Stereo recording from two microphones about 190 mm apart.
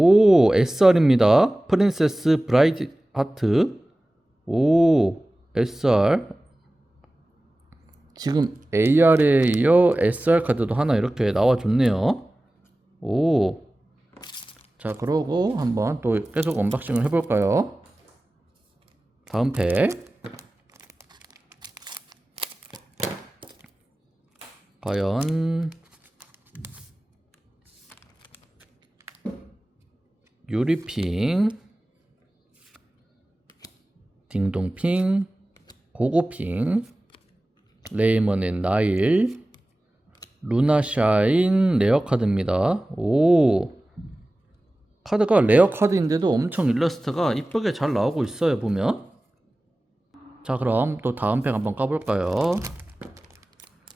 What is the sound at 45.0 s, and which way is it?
Speech, 5° right (ahead or behind).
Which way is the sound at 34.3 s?
5° right (ahead or behind).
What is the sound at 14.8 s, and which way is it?
Speech, 10° right (ahead or behind).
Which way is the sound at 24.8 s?
Centre (ahead or behind).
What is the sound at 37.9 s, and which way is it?
Speech, 5° right (ahead or behind).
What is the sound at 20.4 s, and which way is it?
Crumpling, 15° right (ahead or behind).